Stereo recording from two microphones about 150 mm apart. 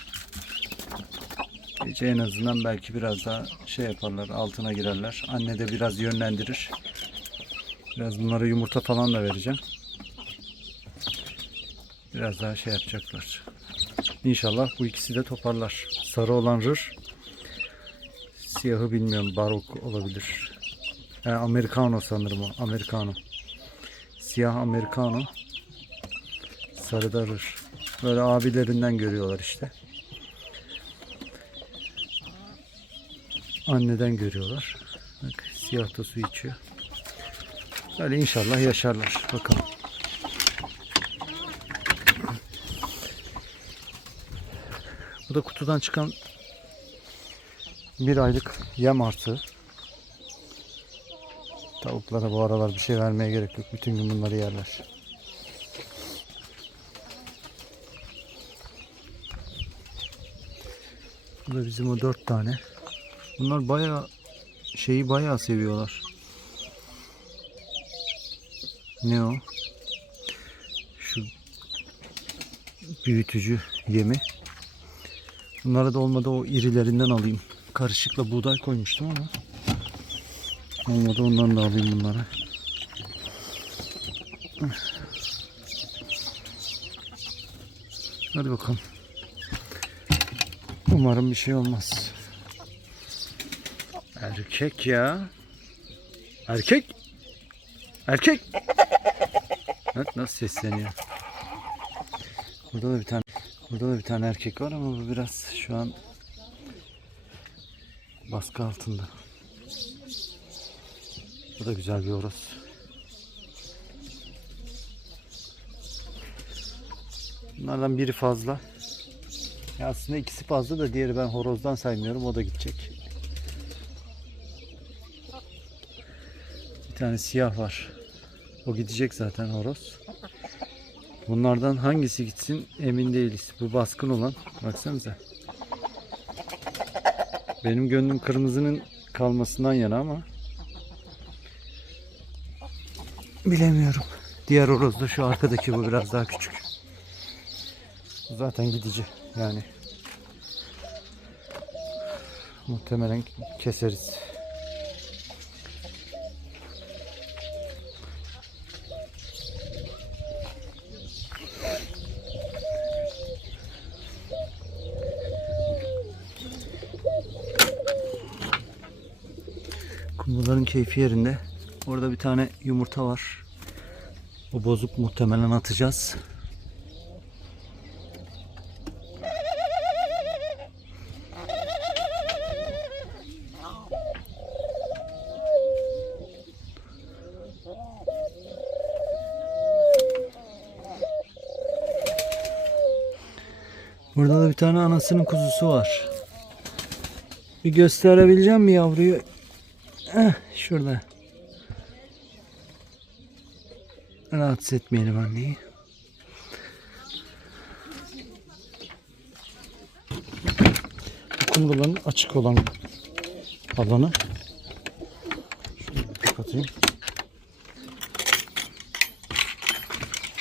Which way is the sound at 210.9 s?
25° right (ahead or behind).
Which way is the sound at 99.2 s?
5° right (ahead or behind).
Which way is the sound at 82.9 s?
30° right (ahead or behind).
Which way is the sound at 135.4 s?
70° left (ahead or behind).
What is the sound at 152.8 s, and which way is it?
Speech, 10° right (ahead or behind).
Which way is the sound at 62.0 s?
20° right (ahead or behind).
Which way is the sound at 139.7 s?
5° right (ahead or behind).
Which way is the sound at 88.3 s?
10° right (ahead or behind).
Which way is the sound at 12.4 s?
10° right (ahead or behind).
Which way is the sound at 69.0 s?
15° right (ahead or behind).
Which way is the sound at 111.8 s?
5° right (ahead or behind).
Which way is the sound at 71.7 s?
90° right.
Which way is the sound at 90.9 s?
20° right (ahead or behind).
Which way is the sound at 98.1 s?
10° right (ahead or behind).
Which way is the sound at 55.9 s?
20° right (ahead or behind).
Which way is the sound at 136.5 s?
15° right (ahead or behind).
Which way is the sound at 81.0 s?
35° right (ahead or behind).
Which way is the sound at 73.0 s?
10° right (ahead or behind).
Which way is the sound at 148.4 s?
10° right (ahead or behind).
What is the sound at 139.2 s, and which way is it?
Speech, 5° left (ahead or behind).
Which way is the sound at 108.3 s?
10° right (ahead or behind).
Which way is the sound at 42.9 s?
35° right (ahead or behind).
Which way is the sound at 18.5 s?
10° right (ahead or behind).